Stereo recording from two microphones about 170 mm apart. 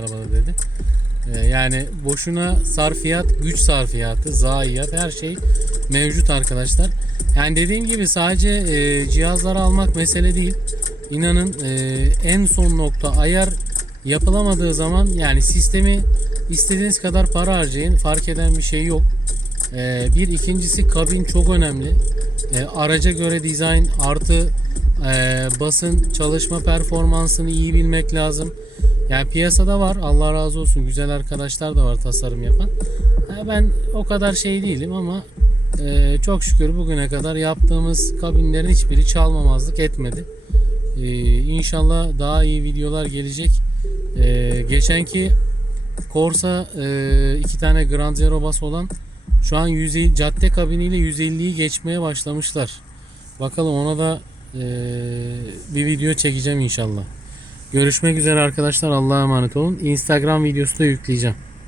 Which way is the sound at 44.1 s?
25° right (ahead or behind).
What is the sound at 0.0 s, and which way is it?
Speech, 20° right (ahead or behind).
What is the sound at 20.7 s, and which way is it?
Speech, 20° right (ahead or behind).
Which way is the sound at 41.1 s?
25° right (ahead or behind).